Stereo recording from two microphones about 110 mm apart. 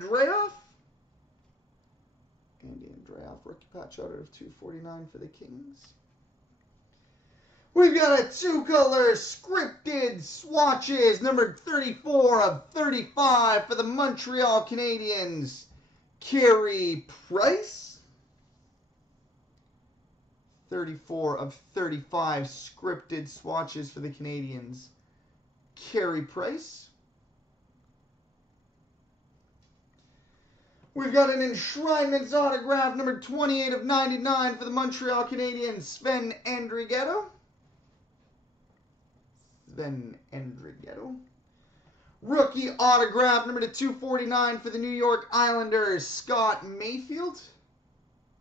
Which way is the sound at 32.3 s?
25° left (ahead or behind).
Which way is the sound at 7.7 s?
25° left (ahead or behind).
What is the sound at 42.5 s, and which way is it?
A man's voice, 30° left (ahead or behind).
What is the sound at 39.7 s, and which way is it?
Speech, 30° left (ahead or behind).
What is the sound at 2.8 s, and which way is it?
Speech, 35° left (ahead or behind).